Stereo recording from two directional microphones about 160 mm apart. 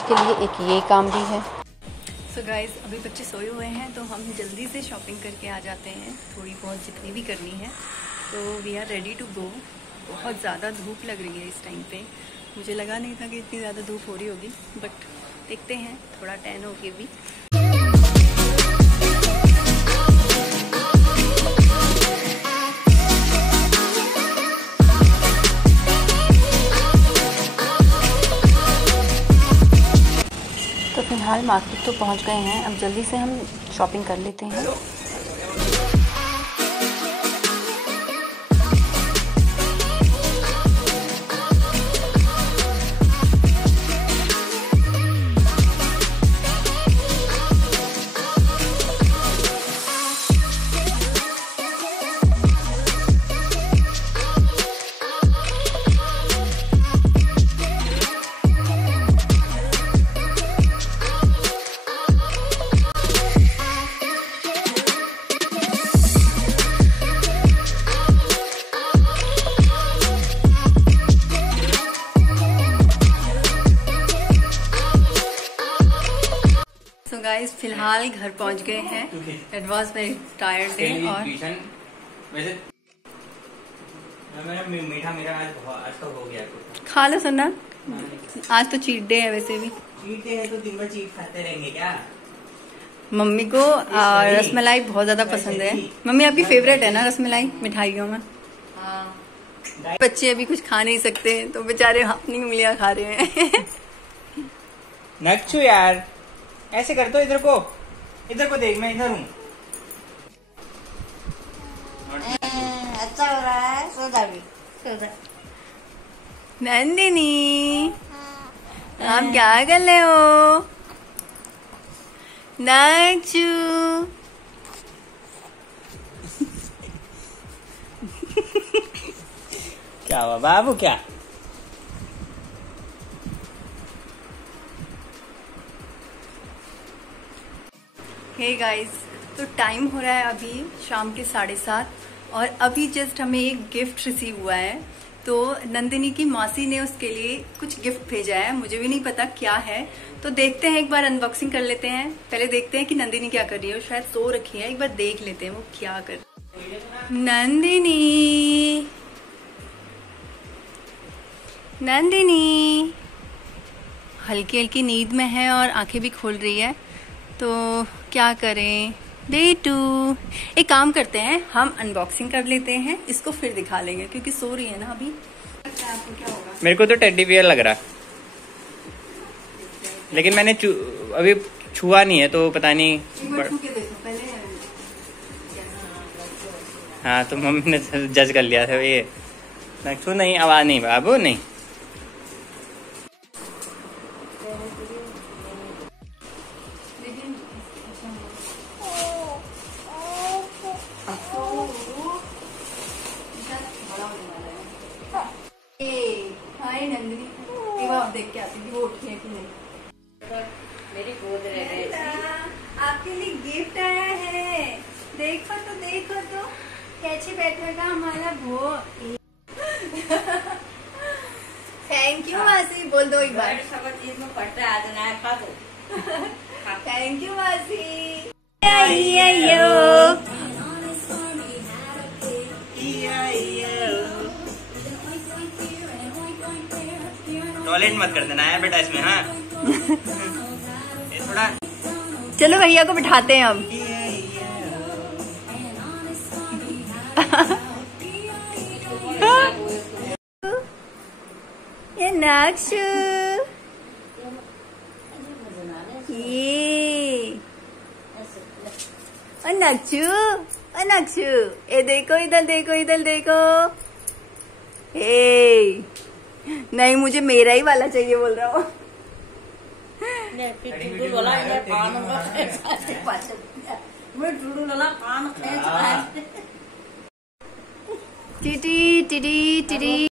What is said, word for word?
के लिए एक ये काम भी है। सो गाइस, अभी बच्चे सोए हुए हैं तो हम जल्दी से शॉपिंग करके आ जाते हैं, थोड़ी बहुत जितनी भी करनी है। तो we are ready to go. बहुत ज़्यादा धूप लग रही है इस टाइम पे, मुझे लगा नहीं था कि इतनी ज़्यादा धूप हो रही होगी, बट देखते हैं, थोड़ा टैन हो गई भी। तो फिलहाल मार्केट तो पहुंच गए हैं, अब जल्दी से हम शॉपिंग कर लेते हैं। गाइस, फिलहाल घर पहुंच गए हैं। It was very tired day. और वैसे मीठा मेरा आज आज तो हो गया, खा लो सन्ना, आज तो चीट डे है। वैसे भी चीट डे है तो दिन भर चीट खाते रहेंगे क्या? मम्मी को रसमलाई बहुत ज्यादा पसंद है। मम्मी आपकी फेवरेट है ना रसमलाई मिठाइयों में? हाँ। बच्चे अभी कुछ खा नहीं सकते तो बेचारे अपनी उंगलियां खा रहे हैं। नच्चू यार, ऐसे कर दो, इधर को इधर को देख, मैं इधर हूँ। अच्छा हो रहा है, सो जा भी, सो जा। नंदिनी, आप क्या कर रहे हो? नच्चू क्या हुआ बाबू? क्या हे गाइस, तो टाइम हो रहा है अभी शाम के साढ़े सात और अभी जस्ट हमें एक गिफ्ट रिसीव हुआ है। तो नंदिनी की मासी ने उसके लिए कुछ गिफ्ट भेजा है, मुझे भी नहीं पता क्या है। तो देखते हैं, एक बार अनबॉक्सिंग कर लेते हैं। पहले देखते हैं कि नंदिनी क्या कर रही है, शायद सो रखी है। एक बार देख लेते हैं वो क्या कर रही है। नंदिनी, नंदिनी हल्की हल्की नींद में है और आंखें भी खोल रही है, तो क्या करें बेटू? एक काम करते हैं, हम अनबॉक्सिंग कर लेते हैं, इसको फिर दिखा लेंगे क्योंकि सो रही है ना अभी। आपको क्या होगा? मेरे को तो टेडी बियर लग रहा है, लेकिन मैंने अभी छुआ नहीं है तो पता नहीं। छू के देखो पहले। हाँ, तो मम्मी ने जज कर लिया था ये। छू नहीं, आवाज नहीं बाबू, नहीं। हाय नंदिनी, एक बार देख के आती हूँ वो उठी है कि नहीं। मेरी गोद आपके लिए गिफ्ट आया है, देखो तो देखो तो कैसे बैठेगा हमारा भो। थैंक यू मासी, बोल दो एक बार। इसमें पड़ता है, आज नया खा दो। थैंक यू मासी। टॉयलेट मत कर देना है बेटा इसमें। हाँ ये थोड़ा। चलो भैया को बिठाते हैं हम। ये नक्शू, ये और नक्शू, और नक्शू, ये देखो इधर देखो, इधर देखो। हे नहीं, मुझे मेरा ही वाला चाहिए बोल रहा हूँ। TT TT TT.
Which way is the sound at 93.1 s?
10° right (ahead or behind).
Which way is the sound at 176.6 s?
10° right (ahead or behind).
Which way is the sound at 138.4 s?
Centre (ahead or behind).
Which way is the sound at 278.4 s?
5° left (ahead or behind).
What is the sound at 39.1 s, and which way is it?
Music, centre (ahead or behind).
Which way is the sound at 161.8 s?
5° left (ahead or behind).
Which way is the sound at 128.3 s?
40° left (ahead or behind).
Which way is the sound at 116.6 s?
Centre (ahead or behind).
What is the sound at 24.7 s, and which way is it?
Music, centre (ahead or behind).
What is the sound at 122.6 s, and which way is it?
Speech, centre (ahead or behind).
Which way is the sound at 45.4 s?
Centre (ahead or behind).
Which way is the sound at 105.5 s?
35° left (ahead or behind).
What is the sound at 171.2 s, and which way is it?
Speech, 10° right (ahead or behind).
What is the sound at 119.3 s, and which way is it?
A woman's voice, 5° left (ahead or behind).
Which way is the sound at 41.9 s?
Centre (ahead or behind).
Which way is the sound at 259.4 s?
10° right (ahead or behind).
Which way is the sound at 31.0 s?
Centre (ahead or behind).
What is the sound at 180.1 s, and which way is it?
Speech, 5° right (ahead or behind).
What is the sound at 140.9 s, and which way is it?
A woman's voice, centre (ahead or behind).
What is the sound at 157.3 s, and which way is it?
A woman's voice, centre (ahead or behind).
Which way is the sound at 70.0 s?
Centre (ahead or behind).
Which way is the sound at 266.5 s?
10° left (ahead or behind).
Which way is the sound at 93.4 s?
5° right (ahead or behind).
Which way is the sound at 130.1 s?
30° left (ahead or behind).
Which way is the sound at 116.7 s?
Centre (ahead or behind).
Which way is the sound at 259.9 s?
Centre (ahead or behind).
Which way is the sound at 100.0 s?
Centre (ahead or behind).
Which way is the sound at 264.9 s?
15° left (ahead or behind).